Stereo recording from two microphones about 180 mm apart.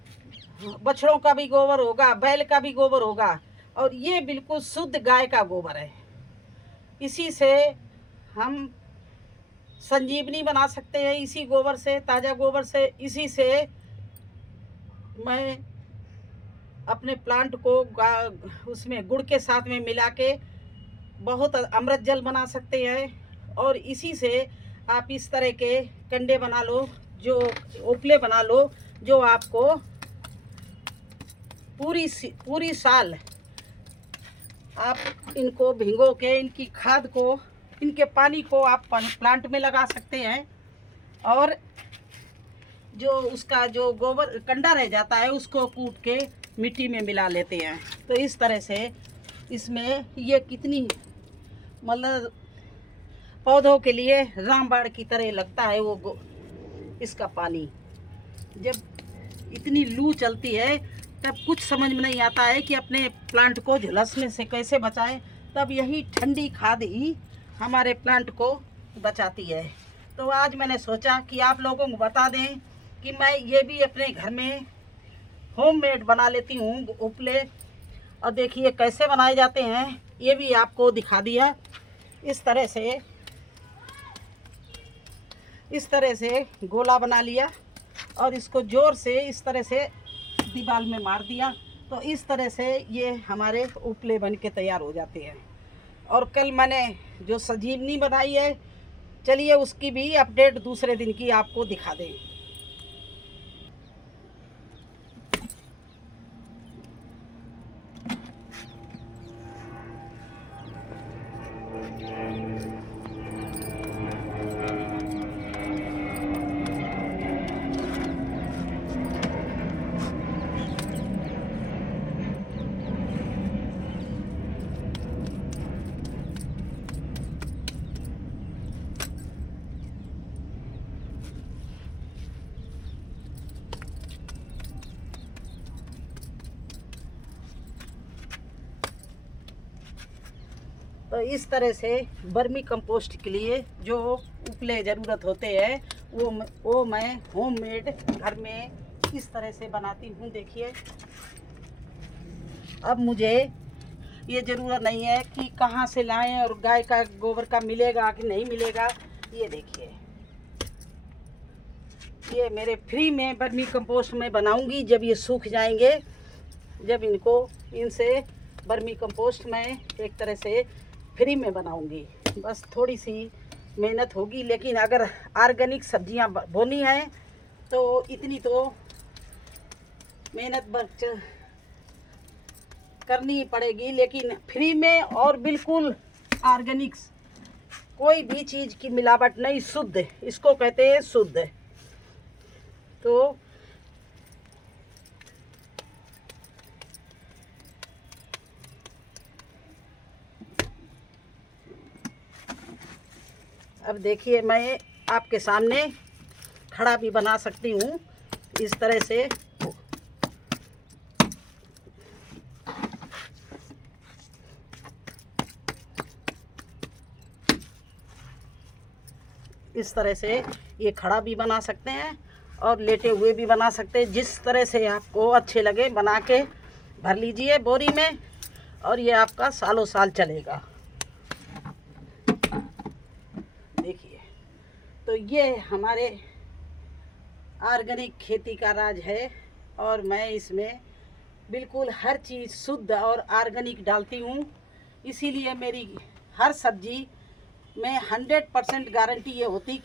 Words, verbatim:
बछड़ों का भी गोबर होगा, बैल का भी गोबर होगा, और ये बिल्कुल शुद्ध गाय का गोबर है। इसी से हम संजीवनी बना सकते हैं, इसी गोबर से, ताज़ा गोबर से। इसी से मैं अपने प्लांट को उसमें गुड़ के साथ में मिला के बहुत अमृत जल बना सकते हैं। और इसी से आप इस तरह के कंडे बना लो, जो ओपले बना लो, जो आपको पूरी पूरी साल आप इनको भिगो के इनकी खाद को, इनके पानी को आप प्लांट में लगा सकते हैं। और जो उसका जो गोबर कंडा रह जाता है उसको कूट के मिट्टी में मिला लेते हैं। तो इस तरह से इसमें ये कितनी मतलब पौधों के लिए रामबाण की तरह लगता है वो इसका पानी। जब इतनी लू चलती है तब कुछ समझ में नहीं आता है कि अपने प्लांट को झुलसने से कैसे बचाएं। तब यही ठंडी खाद ही हमारे प्लांट को बचाती है। तो आज मैंने सोचा कि आप लोगों को बता दें कि मैं ये भी अपने घर में होममेड बना लेती हूँ उपले। और देखिए कैसे बनाए जाते हैं, ये भी आपको दिखा दिया। इस तरह से इस तरह से गोला बना लिया और इसको ज़ोर से इस तरह से दीवार में मार दिया। तो इस तरह से ये हमारे उपले बन के तैयार हो जाते हैं। और कल मैंने जो संजीवनी बनाई है, चलिए उसकी भी अपडेट दूसरे दिन की आपको दिखा दें। तो इस तरह से वर्मी कंपोस्ट के लिए जो उपले ज़रूरत होते हैं वो वो मैं होममेड घर में इस तरह से बनाती हूँ। देखिए अब मुझे ये ज़रूरत नहीं है कि कहाँ से लाएं और गाय का गोबर का मिलेगा कि नहीं मिलेगा। ये देखिए ये मेरे फ्री में वर्मी कंपोस्ट में बनाऊंगी। जब ये सूख जाएंगे, जब इनको इनसे वर्मी कंपोस्ट मैं एक तरह से फ्री में बनाऊंगी। बस थोड़ी सी मेहनत होगी, लेकिन अगर ऑर्गेनिक सब्जियां बोनी हैं तो इतनी तो मेहनत बच करनी ही पड़ेगी। लेकिन फ्री में और बिल्कुल ऑर्गेनिक, कोई भी चीज़ की मिलावट नहीं, शुद्ध, इसको कहते हैं शुद्ध। तो अब देखिए मैं आपके सामने खड़ा भी बना सकती हूँ इस तरह से। इस तरह से ये खड़ा भी बना सकते हैं और लेटे हुए भी बना सकते हैं। जिस तरह से आपको अच्छे लगे बना के भर लीजिए बोरी में, और ये आपका सालों साल चलेगा। देखिए तो ये हमारे ऑर्गेनिक खेती का राज है। और मैं इसमें बिल्कुल हर चीज़ शुद्ध और ऑर्गेनिक डालती हूँ। इसीलिए मेरी हर सब्जी में हंड्रेड परसेंट गारंटी ये होती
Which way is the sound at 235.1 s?
25° left (ahead or behind).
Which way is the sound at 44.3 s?
60° right (ahead or behind).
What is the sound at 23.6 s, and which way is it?
A woman's voice, 40° right (ahead or behind).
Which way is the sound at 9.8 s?
35° right (ahead or behind).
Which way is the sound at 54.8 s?
15° right (ahead or behind).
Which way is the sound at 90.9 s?
30° right (ahead or behind).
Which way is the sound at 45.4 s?
70° right (ahead or behind).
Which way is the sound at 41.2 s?
45° right (ahead or behind).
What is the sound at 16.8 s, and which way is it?
A woman's voice, 45° right (ahead or behind).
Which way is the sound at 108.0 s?
40° left (ahead or behind).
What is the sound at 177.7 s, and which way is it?
Speech, 30° left (ahead or behind).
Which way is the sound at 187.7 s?
20° left (ahead or behind).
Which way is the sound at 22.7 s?
40° right (ahead or behind).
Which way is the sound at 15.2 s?
40° right (ahead or behind).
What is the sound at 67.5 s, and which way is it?
Speech, 50° right (ahead or behind).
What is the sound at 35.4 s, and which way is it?
A woman's voice, 25° right (ahead or behind).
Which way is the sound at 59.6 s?
65° right (ahead or behind).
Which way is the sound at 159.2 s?
5° left (ahead or behind).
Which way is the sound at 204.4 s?
10° left (ahead or behind).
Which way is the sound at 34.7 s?
35° right (ahead or behind).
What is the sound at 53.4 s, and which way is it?
A woman's voice, 30° right (ahead or behind).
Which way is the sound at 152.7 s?
20° left (ahead or behind).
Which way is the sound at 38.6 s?
40° right (ahead or behind).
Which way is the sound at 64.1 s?
30° right (ahead or behind).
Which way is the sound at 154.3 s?
5° right (ahead or behind).